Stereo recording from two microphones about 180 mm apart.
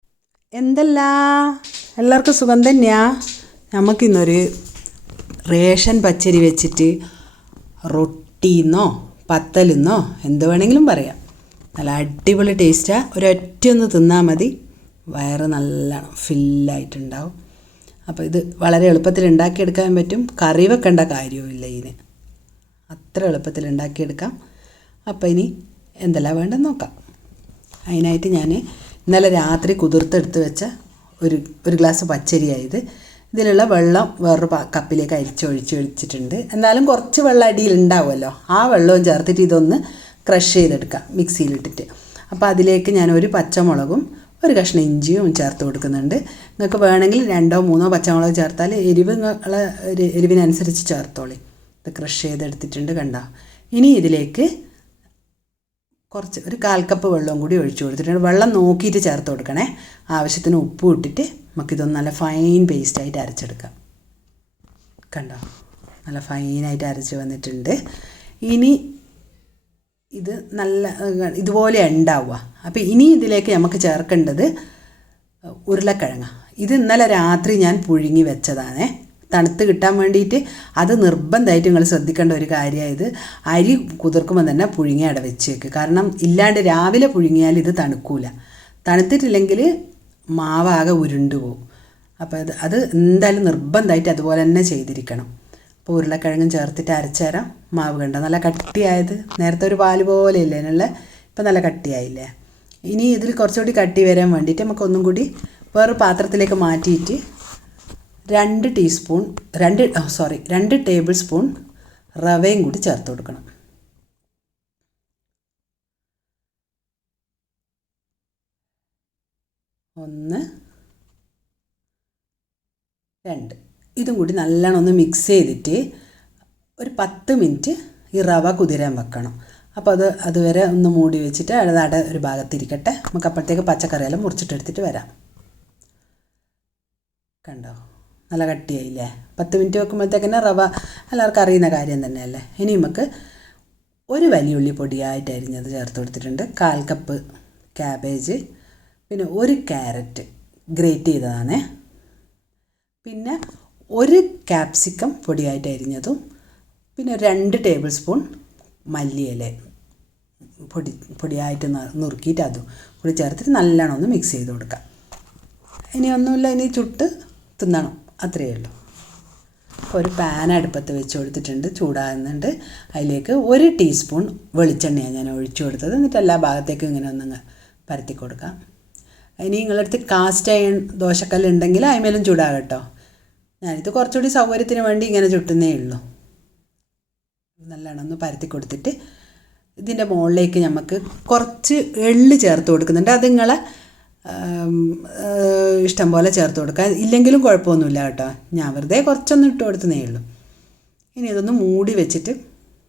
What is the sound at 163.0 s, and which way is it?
Speech, 15° left (ahead or behind).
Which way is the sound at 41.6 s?
10° left (ahead or behind).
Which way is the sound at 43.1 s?
5° left (ahead or behind).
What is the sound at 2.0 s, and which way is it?
Speech, 10° left (ahead or behind).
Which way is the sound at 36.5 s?
10° left (ahead or behind).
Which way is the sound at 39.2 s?
25° left (ahead or behind).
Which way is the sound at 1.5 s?
15° right (ahead or behind).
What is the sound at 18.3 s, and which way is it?
Speech, centre (ahead or behind).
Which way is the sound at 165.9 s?
Centre (ahead or behind).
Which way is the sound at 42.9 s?
20° left (ahead or behind).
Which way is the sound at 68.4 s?
5° left (ahead or behind).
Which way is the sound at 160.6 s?
15° left (ahead or behind).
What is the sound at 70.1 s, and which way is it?
A woman's voice, 5° left (ahead or behind).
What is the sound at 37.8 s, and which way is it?
A woman's voice, 10° left (ahead or behind).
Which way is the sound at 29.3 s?
15° left (ahead or behind).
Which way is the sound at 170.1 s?
5° right (ahead or behind).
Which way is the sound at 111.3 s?
15° left (ahead or behind).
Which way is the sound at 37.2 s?
30° left (ahead or behind).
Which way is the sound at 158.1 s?
15° left (ahead or behind).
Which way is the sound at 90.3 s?
5° left (ahead or behind).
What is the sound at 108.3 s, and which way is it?
Speech, centre (ahead or behind).